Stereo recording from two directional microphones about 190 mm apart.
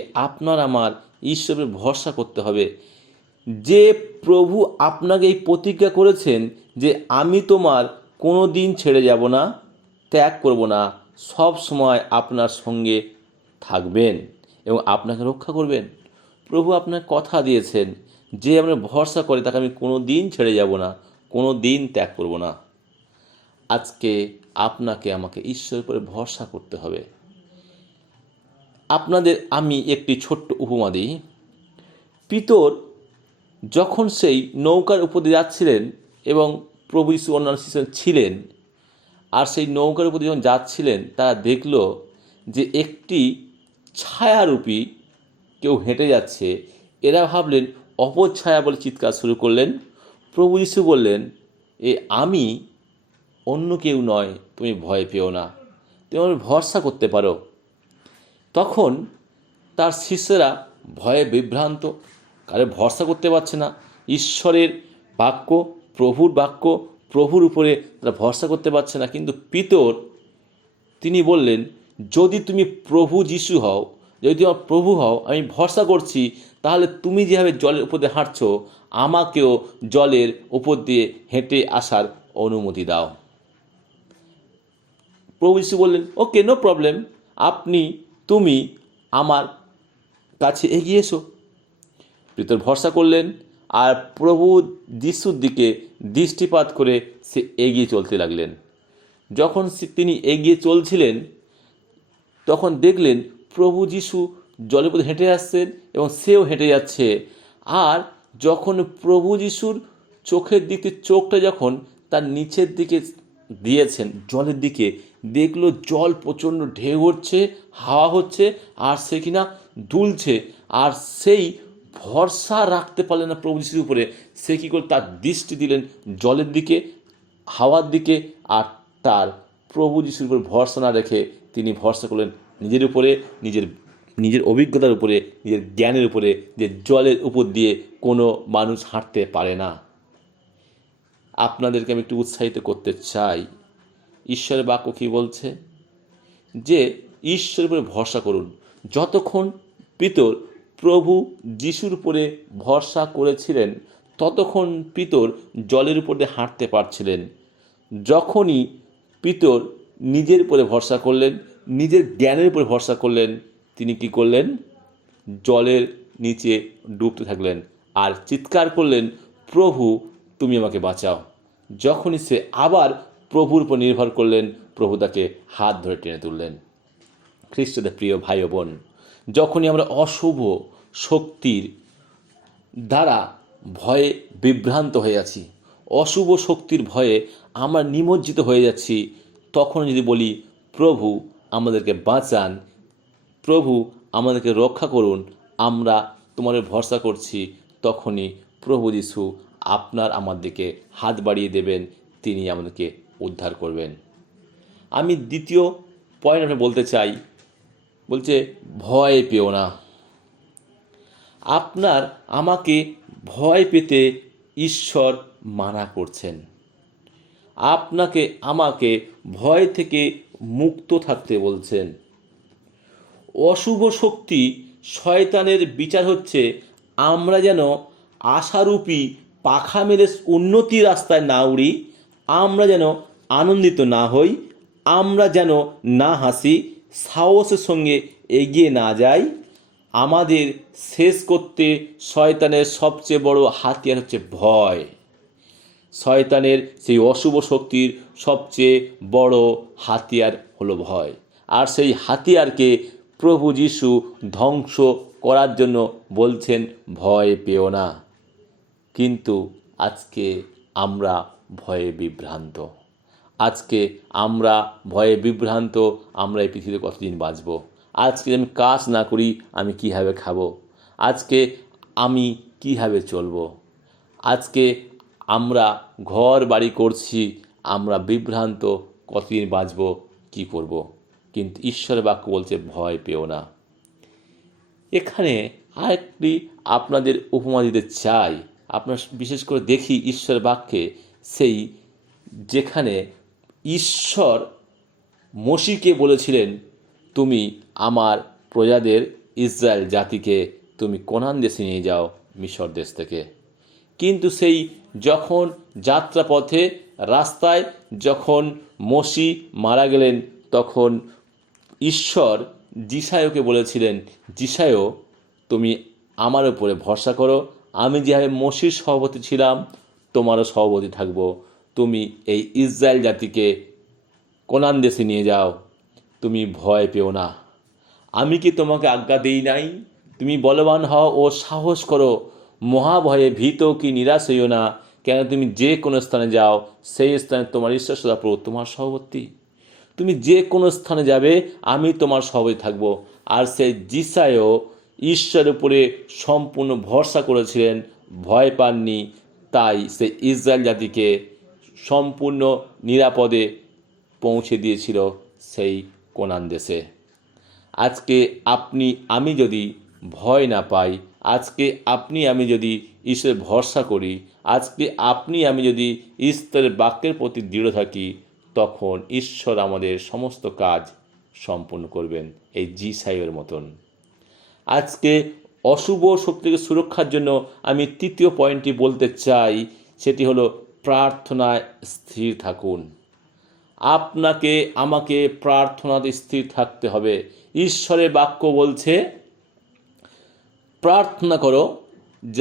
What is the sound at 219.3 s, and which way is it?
Speech, 45° right (ahead or behind).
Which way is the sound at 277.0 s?
25° right (ahead or behind).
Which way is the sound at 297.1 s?
30° right (ahead or behind).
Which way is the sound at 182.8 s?
40° right (ahead or behind).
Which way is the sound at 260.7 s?
25° right (ahead or behind).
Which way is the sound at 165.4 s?
30° right (ahead or behind).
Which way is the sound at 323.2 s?
35° right (ahead or behind).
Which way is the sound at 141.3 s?
40° right (ahead or behind).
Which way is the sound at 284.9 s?
35° right (ahead or behind).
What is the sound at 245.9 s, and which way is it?
A man's voice, 40° right (ahead or behind).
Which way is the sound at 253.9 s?
25° right (ahead or behind).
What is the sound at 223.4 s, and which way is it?
Speech, 45° right (ahead or behind).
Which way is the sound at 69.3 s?
30° right (ahead or behind).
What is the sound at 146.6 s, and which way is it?
A man's voice, 35° right (ahead or behind).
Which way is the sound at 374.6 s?
35° right (ahead or behind).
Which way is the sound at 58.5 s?
30° right (ahead or behind).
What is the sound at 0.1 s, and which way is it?
Speech, 35° right (ahead or behind).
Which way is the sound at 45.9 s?
35° right (ahead or behind).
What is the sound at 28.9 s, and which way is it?
Speech, 30° right (ahead or behind).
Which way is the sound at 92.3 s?
30° right (ahead or behind).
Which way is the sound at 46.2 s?
40° right (ahead or behind).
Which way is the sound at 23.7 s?
30° right (ahead or behind).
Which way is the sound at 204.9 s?
40° right (ahead or behind).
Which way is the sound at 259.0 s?
25° right (ahead or behind).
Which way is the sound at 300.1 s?
35° right (ahead or behind).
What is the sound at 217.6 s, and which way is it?
Speech, 30° right (ahead or behind).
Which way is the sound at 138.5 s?
30° right (ahead or behind).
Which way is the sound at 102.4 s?
20° right (ahead or behind).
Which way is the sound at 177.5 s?
25° right (ahead or behind).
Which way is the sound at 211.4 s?
35° right (ahead or behind).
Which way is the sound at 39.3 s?
30° right (ahead or behind).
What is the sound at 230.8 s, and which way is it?
Speech, 40° right (ahead or behind).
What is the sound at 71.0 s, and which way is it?
A man's voice, 30° right (ahead or behind).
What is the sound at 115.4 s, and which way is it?
Speech, 35° right (ahead or behind).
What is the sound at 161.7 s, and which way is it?
A man's voice, 35° right (ahead or behind).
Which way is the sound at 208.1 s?
30° right (ahead or behind).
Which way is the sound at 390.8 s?
35° right (ahead or behind).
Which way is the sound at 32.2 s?
25° right (ahead or behind).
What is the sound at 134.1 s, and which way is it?
Speech, 45° right (ahead or behind).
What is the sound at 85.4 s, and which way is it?
A man's voice, 30° right (ahead or behind).